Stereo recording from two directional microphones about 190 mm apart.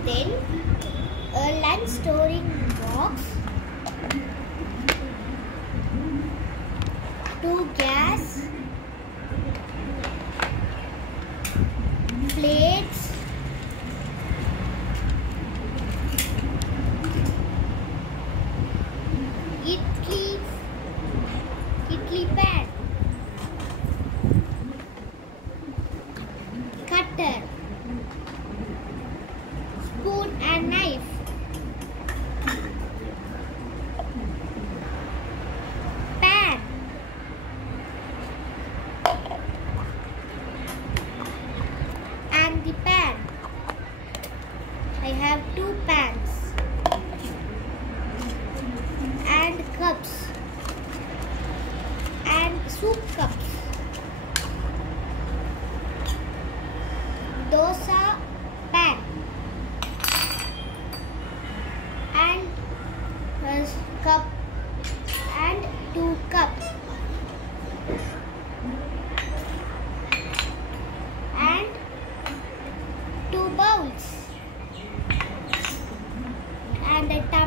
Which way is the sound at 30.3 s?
45° left (ahead or behind).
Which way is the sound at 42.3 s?
50° left (ahead or behind).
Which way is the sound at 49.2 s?
45° left (ahead or behind).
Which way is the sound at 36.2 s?
45° left (ahead or behind).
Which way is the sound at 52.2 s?
40° left (ahead or behind).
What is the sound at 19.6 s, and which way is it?
Child singing, 45° left (ahead or behind).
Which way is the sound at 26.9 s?
45° left (ahead or behind).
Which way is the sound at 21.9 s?
45° left (ahead or behind).